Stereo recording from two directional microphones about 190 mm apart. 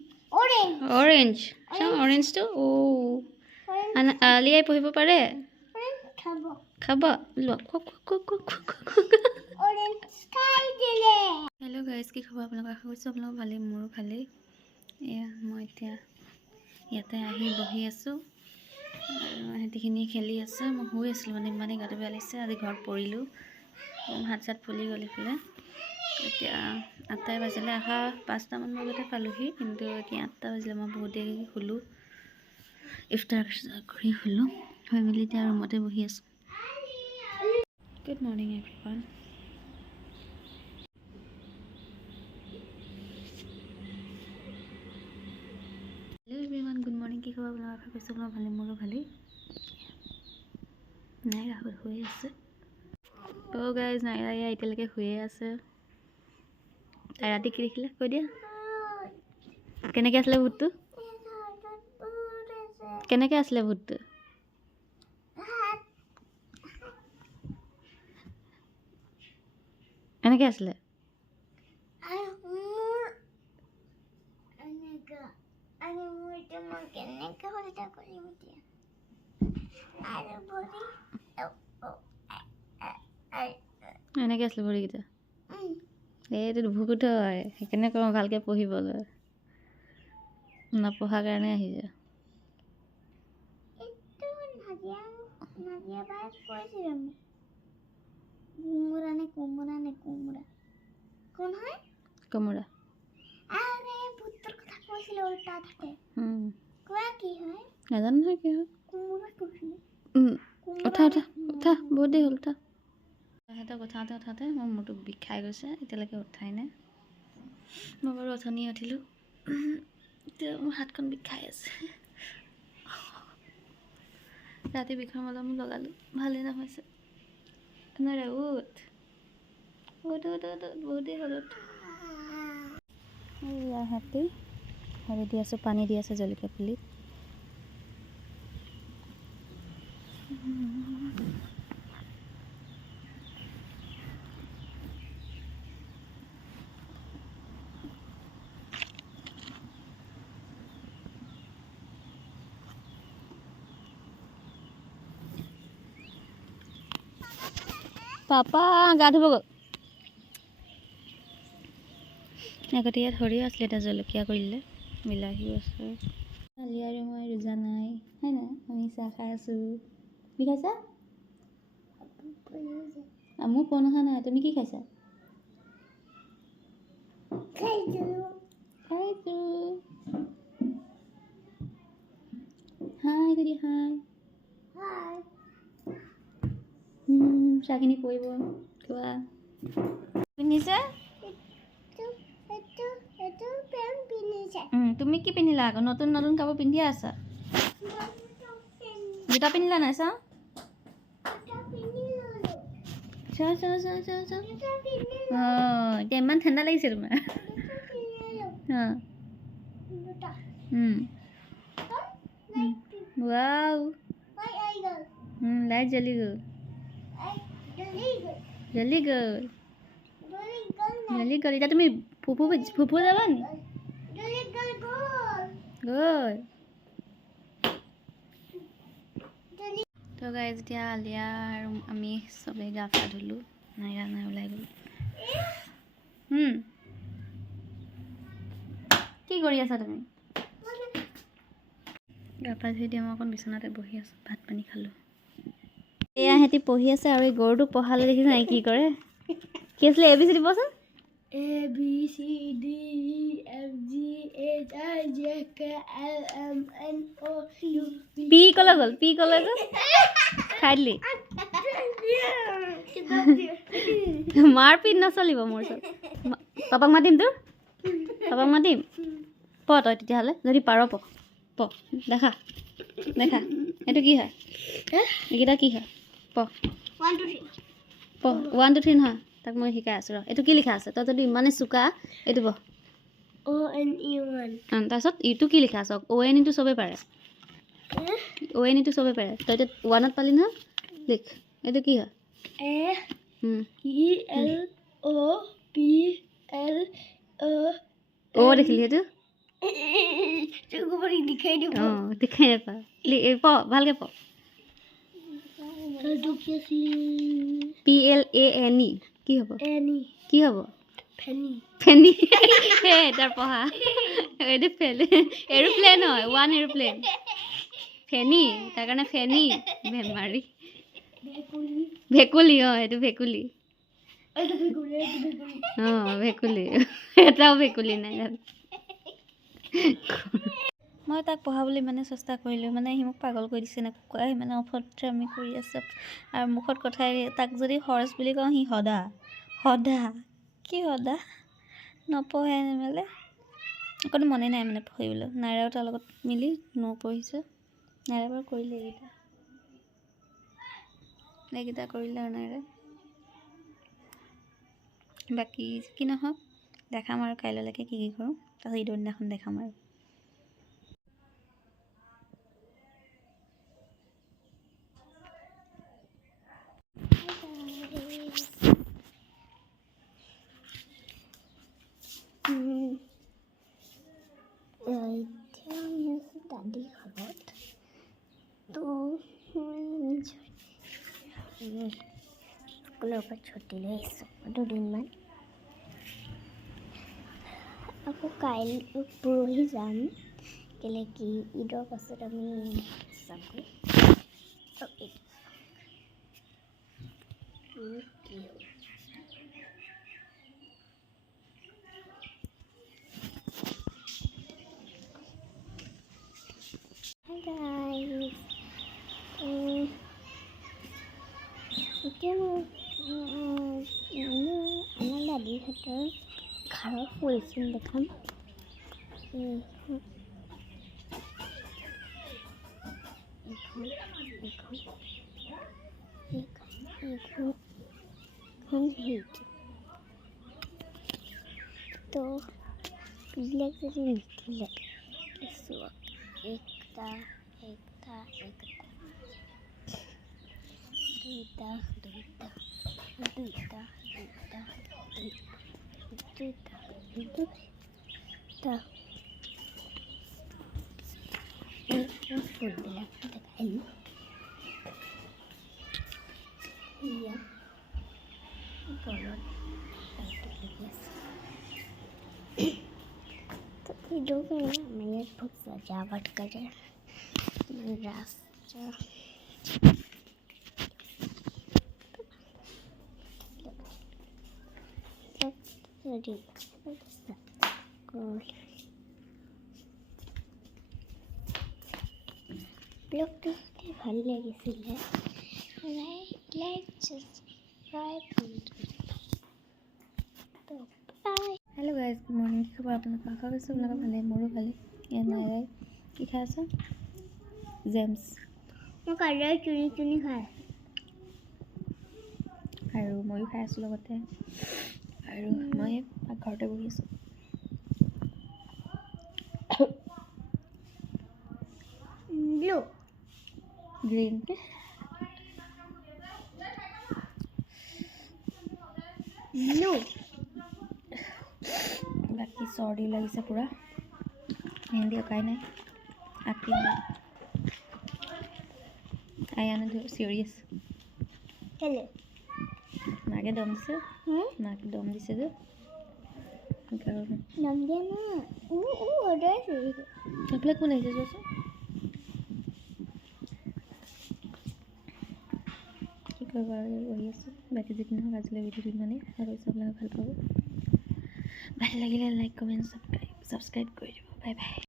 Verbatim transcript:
Orange. Orange. Show orange to. Oh. And Aliyai পঢ়িব পাৰে? খাব। খাব। ল cock cock cock cock. Orange খাই দিলে। Hello guys, কি খবৰ আপোনালোক? আশা কৰিছো আপোনালোক ভালে, মোৰো ভালে। এয়া মই এতিয়া ইয়াতে আহি বহি আছো। হেতিখিনি খেলি আছে। মই শুই আছিলোঁ মানে মানে গাটো বেয়া লাগিছে। আজি ঘৰত পৰিলোঁ। হাত চাত ফুলি গ'ল ইফালে। এতিয়া আঠটা বাজিলে, আহা পাঁচটামান বজাতে পালোহি, কিন্তু এতিয়া আঠটা বাজিলে। মই বহুত দেৰি শুলোঁ, ইফতাৰ কৰি শুলোঁ, হৈ মেলি এতিয়া ৰুমতে বহি আছোঁ। Good morning everyone. Hello' everyone, good morning. কি খবৰ আপোনালোক? আশা কৰিছোঁ আপোনাৰ ভালে, মোৰো ভালেই। নাইৰা শুই আছে। অ' গাইজ, নাইৰা এতিয়ালৈকে শুয়ে আছে। তাই ৰাতি কি দেখিলে কৈ দিয়া। কেনেকৈ আছিলে ভূতটো? কেনেকৈ আছিলে ভূতটো? এনেকৈ আছিলে। এনেকৈ আছিলে ভৰিকেইটা। এইটো ভূত হয়, সেইকাৰণে কওঁ ভালকৈ পঢ়িবলৈ। নপঢ়াৰ কাৰণে আহিছে। কোমোৰা। নাজানো নহয় কি হয়। উঠা উঠা উঠা, বহুত দেৰি হ'ল, উঠা। সিহঁতক উঠাওঁতে উঠাওঁতে মোৰ মূৰটো বিষাই গৈছে, এতিয়ালৈকে উঠাই নাই। মই বাৰু অথনি উঠিলোঁ, এতিয়া মোৰ হাতখন বিষাই আছে। ৰাতি বিষৰ মলম লগালোঁ, ভালেই নহৈছে। নাই উঠ উঠ উঠ উঠ, বহুত দেৰি হ'ল। ইয়াৰ হাতী হেৰি দি আছোঁ, পানী দি আছে জলকীয়া পুলিত। পাপা গা ধুব গ'ল। আগতে ইয়াত সৰিয়হ আছিলে, এতিয়া জলকীয়া কৰিলে, বিলাহীও আছে। কালি আৰু মই ৰোজা নাই, হয় নাই? আমি চাহ খাই আছোঁ। কি খাইছা? মোৰ ফোন অহা নাই। তুমি কি খাইছা? খাইছোঁ। হাই দিদি, হাই। চাহখিনি পৰিব খোৱা। পিন্ধিছে? তুমি কি পিন্ধিলা আকৌ? নতুন নতুন কাপোৰ পিন্ধিয়ে আছা। জোতা পিন্ধিলা নাই? চাওঁ চাওঁ চাওঁ চাওঁ চাওঁ চাওঁ। অঁ, এতিয়া ইমান ঠাণ্ডা লাগিছে তোমাৰ। অঁ, ৱাও, লাইট জ্বলি গ'ল। জল্দি গ'ল জল্দি গ'ল। এতিয়া তুমি ফুফু ফুফু যাবা নি? গ'ল। তো গাইজ, এতিয়া আলিয়া আৰু আমি চবেই গা পা ধুলোঁ। নাইৰা নাই, ওলাই গ'ল। কি কৰি আছা তুমি? গা পা ধুই দিয়া, মই অকণ বিচনাতে বহি আছোঁ, ভাত পানী খালোঁ। এয়া সিহঁতি পঢ়ি আছে, আৰু এই গৰুটোক পঢ়ালে দেখিছে নাই কি কৰে? কি আছিলে? এ বি চি দিবচোন। A B C D E F G H I J K L M N O' U P ক'লৈ গ'ল? পি ক'লৈ গ'ল? খাই দিলি? মাৰ পিট নচলিব মোৰ ওচৰত। পাপাক মাতিম, তোৰ পাপাক মাতিম। প তই তেতিয়াহ'লে, যদি পাৰ প প দেখা দেখা। এইটো কি হয়? এইকেইটা কি হয়? প ওৱান টু থ্ৰী প ওৱান টু থ্ৰী নহয়, তাক মই শিকাই আছোঁ ৰ। এইটো কি লিখা আছে? তই যদি ইমানেই চোকা, এইটো প O N E one তাৰছত ইটো কি লিখা আছে O N E টো সবে পাৰে O N E টো সবে পাৰে তই one ত পালি না লিখ এটো কি হয় A E L O P L O O দেখিলি এটো চকু পৰি দেখাই দিব অ দেখাই পা প ভালকে প P L A N E কি হ'ব N E কি হ'ব ফেনি ফেনি এ তাৰ পহা এটো ফেল এৰোপ্লেন হয় ওয়ান এৰোপ্লেন ফেনি তাৰ কাৰণে ফেনি বেমাৰী ভেকুলি ভেকুলি অ এটো ভেকুলি এটো ভেকুলি অ ভেকুলি এটাও ভেকুলি নাই মই তাক পঢ়াবলৈ মানে চেষ্টা কৰিলোঁ মানে সি মোক পাগল কৰি দিছে না কোৱাই মানে অভদ্ৰামি কৰি আছে আৰু মুখত কথাই তাক যদি হৰ্চ বুলি কওঁ সি সদা সদা কি সদা নপঢ়ে নেমেলে অকণ মনে নাই মানে পঢ়িবলৈ নাইৰাও তাৰ লগত মিলি নপঢ়িছে নাইৰা বাৰু কৰিলে এইকেইটা এইকেইটা কৰিলে আৰু নাইৰা বাকী কি নহওক দেখাম আৰু কাইলৈলৈকে কি কি কৰোঁ তাৰপিছত ঈদৰ দিনাখন দেখাম আৰু দাদি ঘৰত তো স্কুলৰ পৰা ছুটি লৈ আহিছোঁ দুদিনমান আকৌ কাইলৈ পৰহি যাম কেলৈ কি ঈদৰ পাছত আমি চাগৈ কি guys um এতিয়া আমাৰ দাদী হাতৰ ঘৰৰ ফুল চুল দেখাম তো এইবিলাক যদি নিদিলে কিছু एकता एकता एकता दुईटा दुईटा दुईटा दुईटा दुईटा दुईटा एक फुलবিলাক দেখাই ইয়া তলত লাগি আছে तो ईदों के मैं ये बहुत सजावट करे रास्ता ब्लॉग तो ভাল লাগিছিলে लाइक सब्सक्राइब तो bye hello guys good morning কি খবৰ আপোনালোকৰ আশা কৰিছোঁ আপোনালোকৰ ভালে মোৰো ভালে এ নাই কি খাই আছা জেমছ মই কাইলৈ চুনি চুনি খাই আৰু ময়ো খাই আছোঁ লগতে আৰু মই ঘৰতে বহি আছোঁ ব্লু গ্ৰীন ব্লু बाकी सर्दी लगे पूरा हिंदी कहीं नहीं आती आई आने सीरियस हेलो माके दम से माके दम दिसे जो दम दिया ना ओ ओ ऑर्डर से आपले कोण आहे जो কি কৰিব আৰু বহি আছো বাকি যেদিন হক আজিলে ভিডিঅ মানে আৰু সব ভাল পাব ভাল লাগিলে লাইক কমেন্ট সাবস্ক্রাইব সাবস্ক্রাইব কৰি দিব বাই বাই।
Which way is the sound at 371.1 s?
10° right (ahead or behind).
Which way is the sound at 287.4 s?
10° left (ahead or behind).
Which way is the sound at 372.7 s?
5° left (ahead or behind).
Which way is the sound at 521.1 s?
20° left (ahead or behind).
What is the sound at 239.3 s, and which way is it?
Female singing, 5° left (ahead or behind).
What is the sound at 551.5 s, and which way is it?
Speech, 5° left (ahead or behind).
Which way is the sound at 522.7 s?
10° left (ahead or behind).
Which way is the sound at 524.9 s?
10° left (ahead or behind).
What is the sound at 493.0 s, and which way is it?
A woman's voice, 15° left (ahead or behind).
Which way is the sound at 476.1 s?
Centre (ahead or behind).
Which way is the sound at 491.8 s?
15° left (ahead or behind).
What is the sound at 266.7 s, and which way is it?
A woman's voice, 15° left (ahead or behind).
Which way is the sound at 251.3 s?
10° right (ahead or behind).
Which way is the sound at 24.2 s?
10° left (ahead or behind).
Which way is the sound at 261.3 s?
35° right (ahead or behind).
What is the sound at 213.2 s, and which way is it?
A woman's voice, 15° left (ahead or behind).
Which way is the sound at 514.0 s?
15° left (ahead or behind).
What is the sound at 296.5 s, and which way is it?
A woman's voice, 15° left (ahead or behind).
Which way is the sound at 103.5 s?
Centre (ahead or behind).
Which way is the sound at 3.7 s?
10° left (ahead or behind).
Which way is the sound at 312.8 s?
Centre (ahead or behind).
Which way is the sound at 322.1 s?
5° left (ahead or behind).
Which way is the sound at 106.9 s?
Centre (ahead or behind).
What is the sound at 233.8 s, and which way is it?
Female singing, 5° left (ahead or behind).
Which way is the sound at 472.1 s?
Centre (ahead or behind).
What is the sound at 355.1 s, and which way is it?
Speech, 5° right (ahead or behind).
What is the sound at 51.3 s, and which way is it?
Speech, 10° left (ahead or behind).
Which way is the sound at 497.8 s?
35° left (ahead or behind).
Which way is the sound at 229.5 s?
20° left (ahead or behind).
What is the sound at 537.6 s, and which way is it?
A child's voice, 25° right (ahead or behind).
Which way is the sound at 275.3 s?
30° left (ahead or behind).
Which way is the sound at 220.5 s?
20° left (ahead or behind).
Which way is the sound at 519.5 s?
15° left (ahead or behind).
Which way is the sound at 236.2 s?
Centre (ahead or behind).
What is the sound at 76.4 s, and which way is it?
A child's voice, centre (ahead or behind).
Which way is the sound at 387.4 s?
10° right (ahead or behind).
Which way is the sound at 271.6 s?
30° left (ahead or behind).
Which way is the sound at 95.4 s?
Centre (ahead or behind).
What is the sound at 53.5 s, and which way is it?
Speech, 5° left (ahead or behind).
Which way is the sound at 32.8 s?
10° left (ahead or behind).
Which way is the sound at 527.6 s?
30° right (ahead or behind).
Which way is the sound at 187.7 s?
20° left (ahead or behind).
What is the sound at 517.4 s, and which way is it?
Snort, 20° left (ahead or behind).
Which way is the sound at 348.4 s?
40° right (ahead or behind).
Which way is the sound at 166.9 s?
25° left (ahead or behind).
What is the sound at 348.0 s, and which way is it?
Speech, 20° right (ahead or behind).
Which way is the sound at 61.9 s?
5° left (ahead or behind).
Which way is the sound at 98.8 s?
Centre (ahead or behind).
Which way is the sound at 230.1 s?
Centre (ahead or behind).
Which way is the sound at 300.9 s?
10° left (ahead or behind).